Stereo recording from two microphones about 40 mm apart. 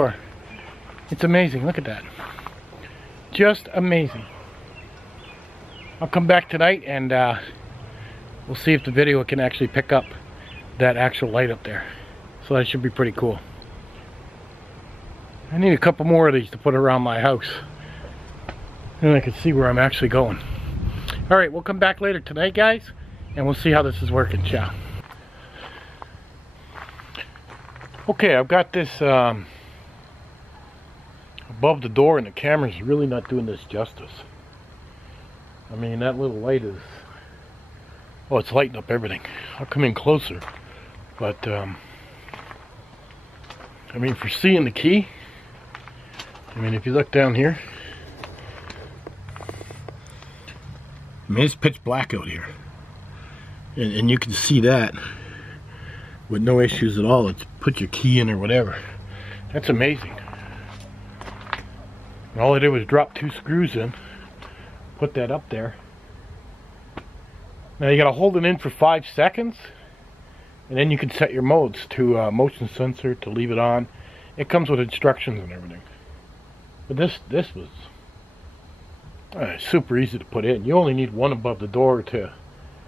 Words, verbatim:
It's amazing. Look at that. Just amazing. I'll come back tonight and uh, we'll see if the video can actually pick up that actual light up there. So that should be pretty cool. I need a couple more of these to put around my house. And I can see where I'm actually going. Alright, we'll come back later tonight, guys. And we'll see how this is working, ciao. Okay, I've got this um, above the door, and the camera's really not doing this justice. I mean, that little light is, oh, it's lighting up everything. I'll come in closer, but um, I mean, for seeing the key, I mean, if you look down here, I mean, it's pitch black out here, and, and you can see that with no issues at all. It's put your key in or whatever. That's amazing. And all I did was drop two screws in, put that up there. Now you gotta hold it in for five seconds, and then you can set your modes to uh, motion sensor, to leave it on. It comes with instructions and everything. But this this was uh, super easy to put in. You only need one above the door to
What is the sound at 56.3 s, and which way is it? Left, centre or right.
Speech, left.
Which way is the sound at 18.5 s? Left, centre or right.
Centre.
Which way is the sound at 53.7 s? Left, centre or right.
Left.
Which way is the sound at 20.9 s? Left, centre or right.
Centre.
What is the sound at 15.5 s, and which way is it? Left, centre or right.
Speech, centre.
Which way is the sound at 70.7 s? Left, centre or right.
Centre.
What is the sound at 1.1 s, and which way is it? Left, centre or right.
Speech, centre.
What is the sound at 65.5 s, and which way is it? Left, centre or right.
Speech, centre.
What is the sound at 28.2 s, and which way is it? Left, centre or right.
Speech, centre.